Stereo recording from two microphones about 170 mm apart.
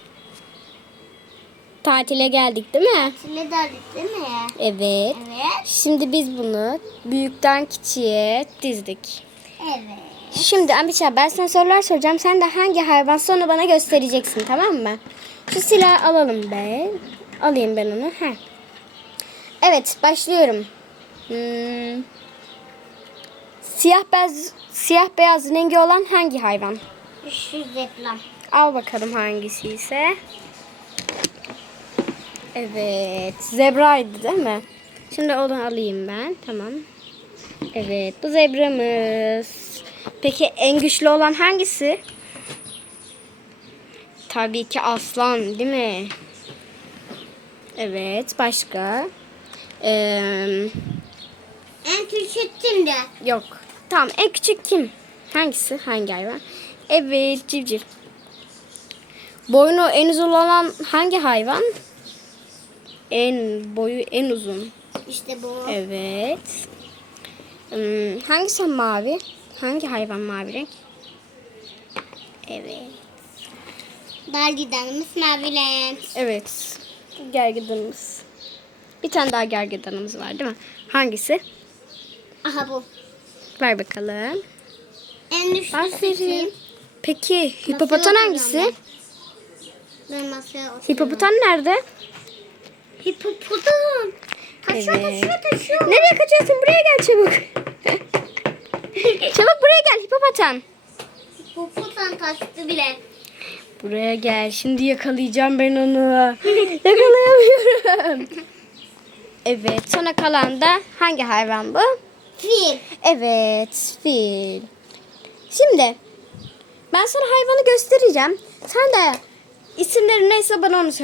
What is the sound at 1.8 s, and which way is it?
A woman's voice, 30° right (ahead or behind).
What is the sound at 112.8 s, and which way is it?
A child's voice, 15° left (ahead or behind).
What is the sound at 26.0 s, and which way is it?
A woman's voice, 50° right (ahead or behind).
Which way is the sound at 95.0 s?
50° right (ahead or behind).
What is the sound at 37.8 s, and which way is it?
A woman's voice, 10° right (ahead or behind).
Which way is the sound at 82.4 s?
25° right (ahead or behind).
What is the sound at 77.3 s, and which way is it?
A woman's voice, 45° left (ahead or behind).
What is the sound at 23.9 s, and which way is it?
Speech, 20° right (ahead or behind).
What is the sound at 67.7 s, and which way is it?
Speech, 10° right (ahead or behind).